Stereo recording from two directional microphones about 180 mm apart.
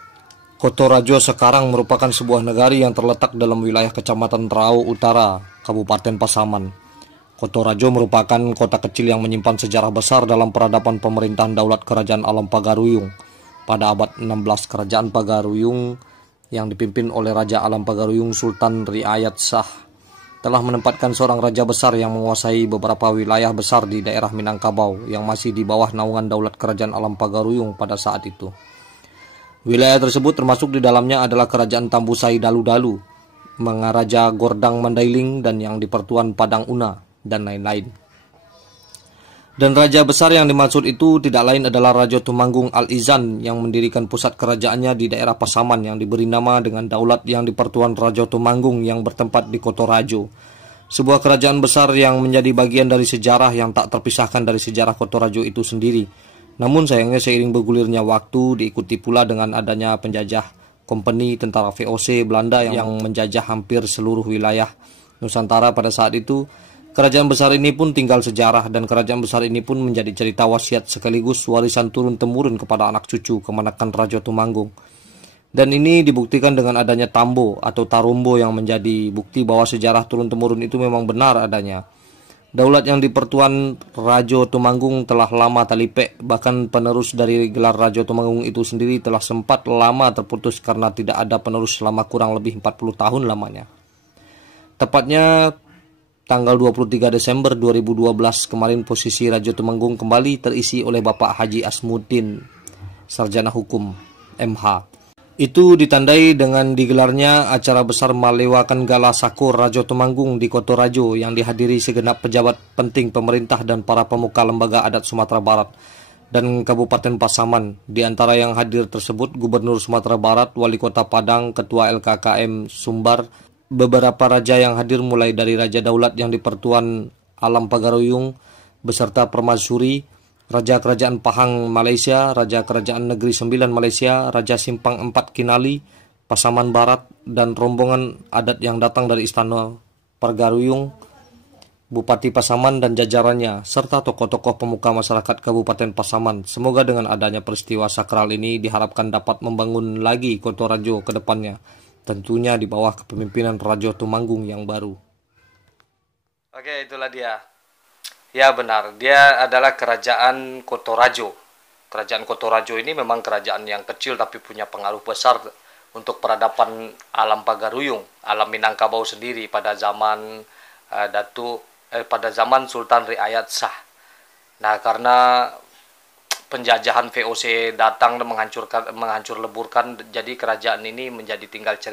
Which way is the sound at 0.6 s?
35° right (ahead or behind).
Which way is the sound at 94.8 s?
40° right (ahead or behind).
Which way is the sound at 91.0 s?
40° right (ahead or behind).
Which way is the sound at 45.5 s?
40° right (ahead or behind).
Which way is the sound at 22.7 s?
30° right (ahead or behind).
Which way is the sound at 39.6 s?
35° right (ahead or behind).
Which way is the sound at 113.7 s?
45° right (ahead or behind).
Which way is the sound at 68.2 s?
40° right (ahead or behind).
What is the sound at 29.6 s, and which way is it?
A man's voice, 35° right (ahead or behind).